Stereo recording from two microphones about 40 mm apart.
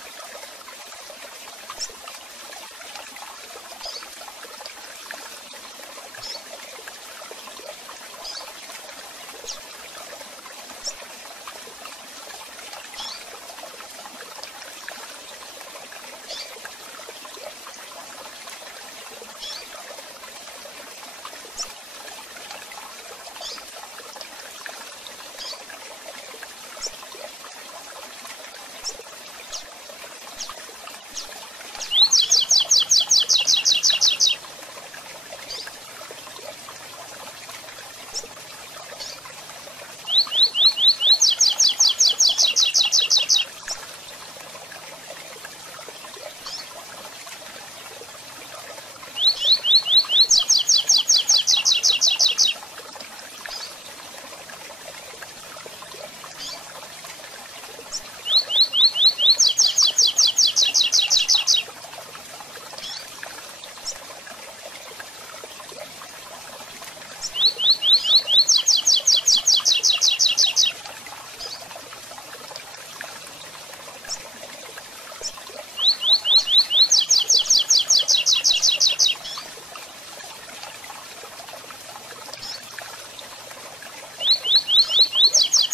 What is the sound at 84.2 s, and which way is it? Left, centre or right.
Rodents, centre.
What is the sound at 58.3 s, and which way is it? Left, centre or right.
Chirp tone, left.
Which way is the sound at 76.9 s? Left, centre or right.
Centre.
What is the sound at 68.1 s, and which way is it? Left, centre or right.
Bird, centre.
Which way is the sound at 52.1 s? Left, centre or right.
Centre.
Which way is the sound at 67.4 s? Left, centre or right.
Left.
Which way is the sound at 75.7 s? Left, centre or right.
Left.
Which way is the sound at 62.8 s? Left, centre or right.
Centre.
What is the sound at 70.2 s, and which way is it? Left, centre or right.
Bird, centre.